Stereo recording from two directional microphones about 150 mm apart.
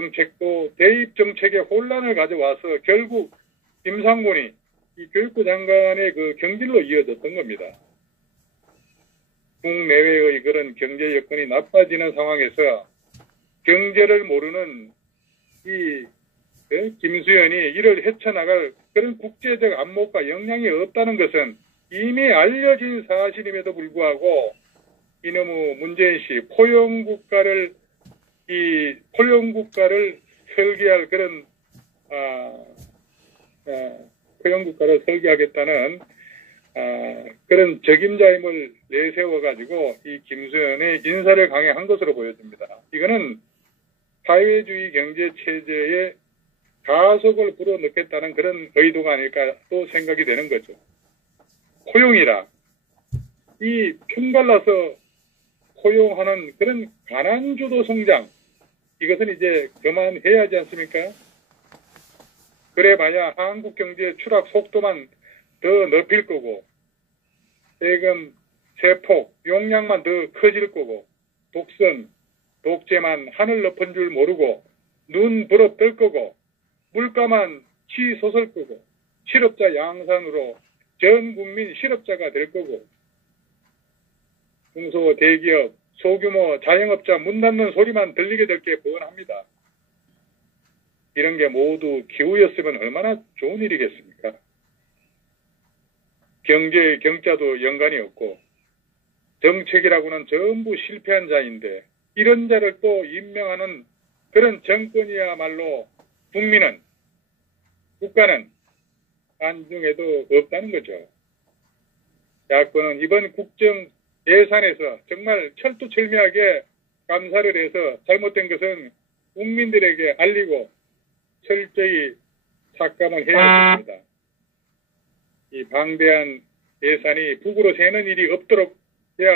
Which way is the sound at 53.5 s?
50° right (ahead or behind).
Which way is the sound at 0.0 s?
50° right (ahead or behind).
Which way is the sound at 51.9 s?
50° right (ahead or behind).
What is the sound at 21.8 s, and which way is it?
Speech, 50° right (ahead or behind).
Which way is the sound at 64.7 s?
50° right (ahead or behind).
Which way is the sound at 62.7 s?
50° right (ahead or behind).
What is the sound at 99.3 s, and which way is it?
A man's voice, 50° right (ahead or behind).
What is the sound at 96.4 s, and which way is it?
A man's voice, 50° right (ahead or behind).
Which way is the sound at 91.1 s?
50° right (ahead or behind).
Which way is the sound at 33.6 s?
50° right (ahead or behind).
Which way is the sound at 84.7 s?
50° right (ahead or behind).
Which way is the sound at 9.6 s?
50° right (ahead or behind).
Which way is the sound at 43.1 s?
50° right (ahead or behind).